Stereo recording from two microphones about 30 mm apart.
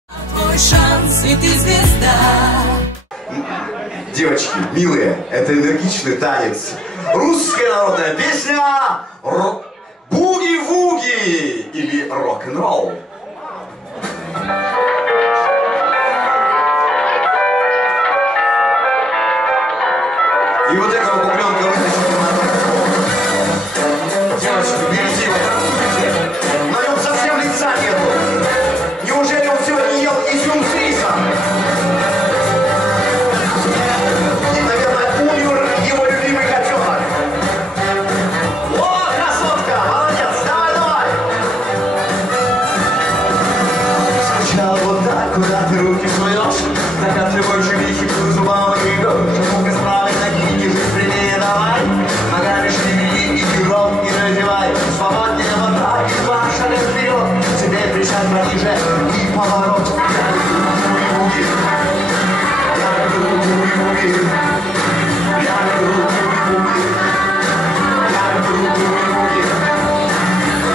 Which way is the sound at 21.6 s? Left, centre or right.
Left.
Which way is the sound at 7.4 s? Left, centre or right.
Centre.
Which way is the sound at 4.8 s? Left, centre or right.
Centre.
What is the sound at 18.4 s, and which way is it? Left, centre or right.
Music, centre.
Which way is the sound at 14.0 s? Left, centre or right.
Centre.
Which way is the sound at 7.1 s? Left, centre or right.
Left.